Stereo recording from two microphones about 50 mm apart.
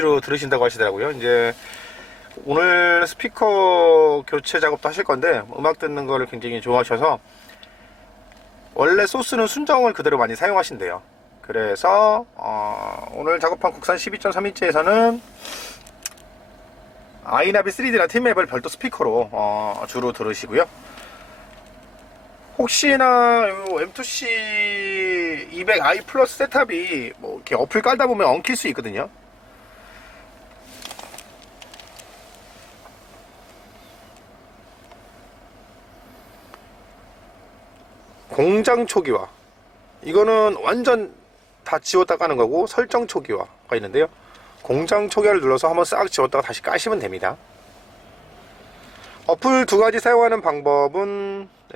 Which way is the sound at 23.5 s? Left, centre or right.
Centre.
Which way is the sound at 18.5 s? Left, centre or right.
Left.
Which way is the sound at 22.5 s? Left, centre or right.
Left.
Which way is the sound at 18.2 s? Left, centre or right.
Left.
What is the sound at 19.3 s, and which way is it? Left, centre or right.
Speech, left.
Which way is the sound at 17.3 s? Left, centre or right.
Left.